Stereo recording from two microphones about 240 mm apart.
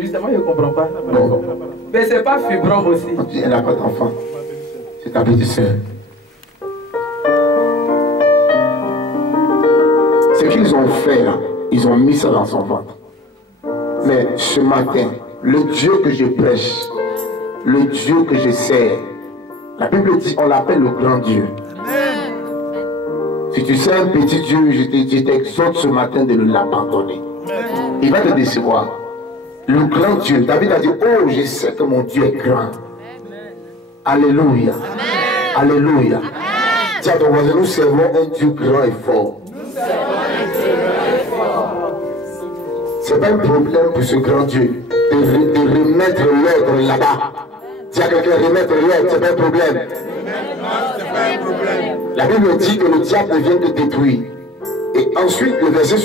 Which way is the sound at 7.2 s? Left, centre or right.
Centre.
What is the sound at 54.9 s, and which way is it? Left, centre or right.
Music, centre.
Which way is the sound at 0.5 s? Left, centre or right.
Centre.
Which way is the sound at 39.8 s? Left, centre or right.
Centre.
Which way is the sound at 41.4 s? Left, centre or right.
Centre.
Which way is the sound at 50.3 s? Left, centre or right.
Centre.